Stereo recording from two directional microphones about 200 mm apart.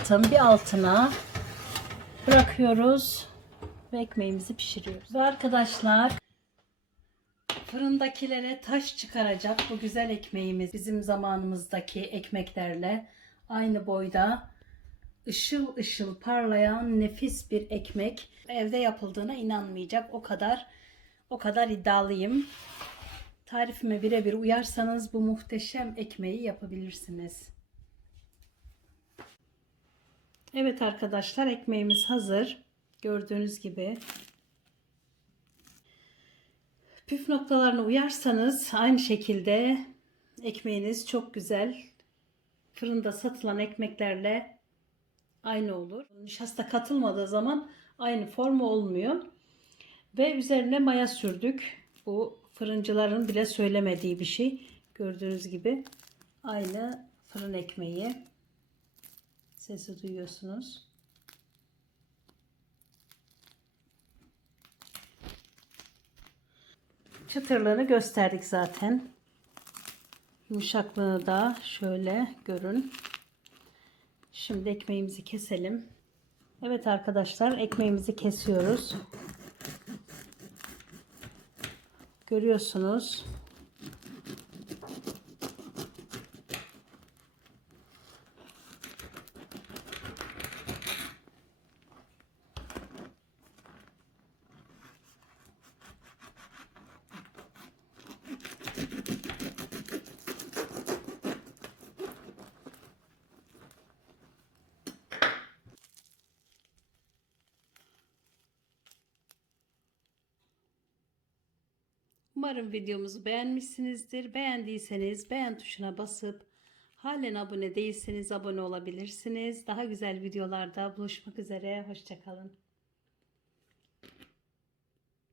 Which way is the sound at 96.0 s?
5° left (ahead or behind).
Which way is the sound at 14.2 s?
50° right (ahead or behind).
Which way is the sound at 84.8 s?
Centre (ahead or behind).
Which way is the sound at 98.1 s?
Centre (ahead or behind).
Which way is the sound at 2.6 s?
35° right (ahead or behind).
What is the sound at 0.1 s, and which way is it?
Speech, 30° right (ahead or behind).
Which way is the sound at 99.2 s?
10° right (ahead or behind).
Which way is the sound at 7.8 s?
45° right (ahead or behind).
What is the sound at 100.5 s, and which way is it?
Wood, 10° right (ahead or behind).